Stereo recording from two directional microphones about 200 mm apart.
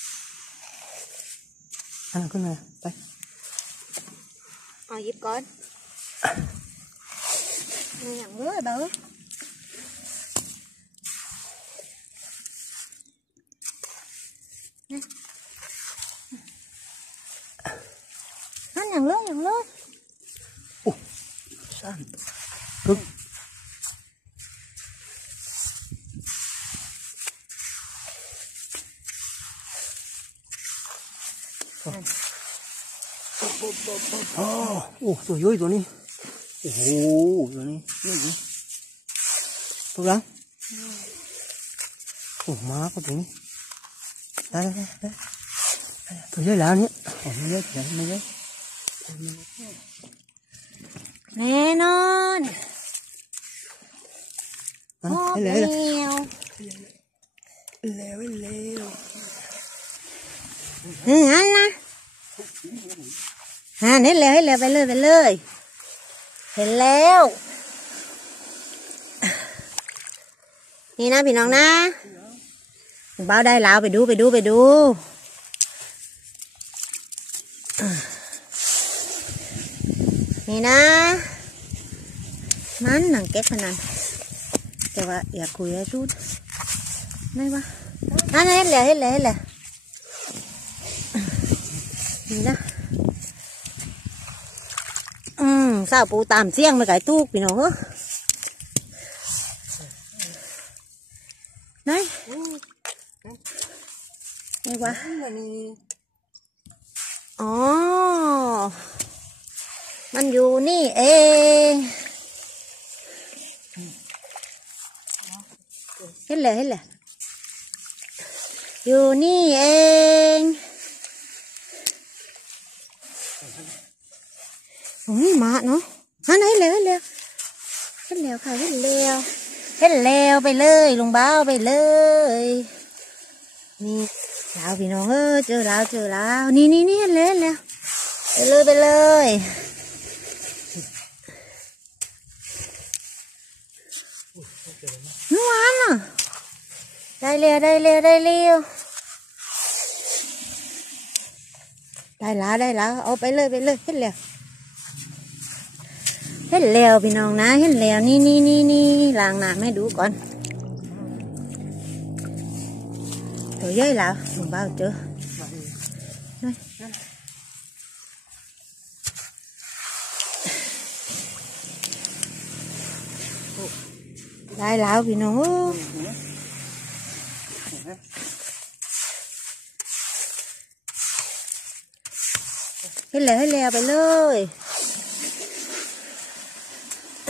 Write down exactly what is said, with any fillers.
Ăn con này, đây. Ờ, dịp con. Nhằn mứa rồi bớ. Nè. Nó nhằn lưới, nhằn lưới. Ồ, sàn. Cưng. Ồ, trời ơi, rồi đi. Ồ, rồi đi. Cái gì? Tốt lắm. Ồ, má có tiếng. Đây, đây, đây. Tôi chơi lão nhé. Ồ, nó dây, nó dây. Nè non. Hộp leo. Leo, leo. Nè, anh nè. À, nè leo, hết leo, về lơi, về lơi. Về leo. Nè nè, bị nòng nè. Bao đây lão, về đu, về đu, về đu. Nè nè. Mán nàng kết phần nè. Kìa bà, dạ cùi ra chút. Này ba. À, nè, hết leo, hết leo, hết leo. Nhìn đó. Ừ, sao bố tạm riêng với cái tu vì nó hả? Đấy. Đây quá. Ồ. Man dù ní ê. Hết lệ, hết lệ. Dù ní ê. Ôi mà nó. Hả nó hết leo, hết leo. Hết leo phải hết leo. Hết leoไปเลยลุงบ้าวไปเลยนี่ลาวพี่น้องเอ้ยเจอแล้วเจอแล้วนี่นี่นี่เล่นแล้วไปเลยไปเลยนัวน่ะได้เร็วได้เร็วได้เร็วได้แล้วได้แล้วเอาไปเลยไปเลยเห็นแล้วเห็นแล้วพี่น้องนะเห็นแล้วนี่นี่นี่นี่ล้างน้ำให้ดูก่อนตัวใหญ่แล้วลุงบ้าวเจอนี่ได้แล้วพี่น้องเห็นแล้วเห็นแล้วไปเลย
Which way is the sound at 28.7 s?
Centre (ahead or behind).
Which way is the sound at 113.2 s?
35° right (ahead or behind).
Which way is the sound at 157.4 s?
Centre (ahead or behind).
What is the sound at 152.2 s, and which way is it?
Speech, centre (ahead or behind).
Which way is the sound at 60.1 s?
Centre (ahead or behind).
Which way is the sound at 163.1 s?
35° right (ahead or behind).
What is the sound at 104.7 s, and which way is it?
Speech, centre (ahead or behind).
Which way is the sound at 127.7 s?
Centre (ahead or behind).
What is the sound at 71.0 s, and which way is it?
Speech, centre (ahead or behind).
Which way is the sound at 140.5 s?
45° right (ahead or behind).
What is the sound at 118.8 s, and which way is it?
Speech, 5° right (ahead or behind).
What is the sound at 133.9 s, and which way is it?
Speech, 5° right (ahead or behind).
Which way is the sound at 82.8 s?
Centre (ahead or behind).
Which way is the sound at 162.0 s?
50° right (ahead or behind).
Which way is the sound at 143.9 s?
25° right (ahead or behind).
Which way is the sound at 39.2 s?
10° right (ahead or behind).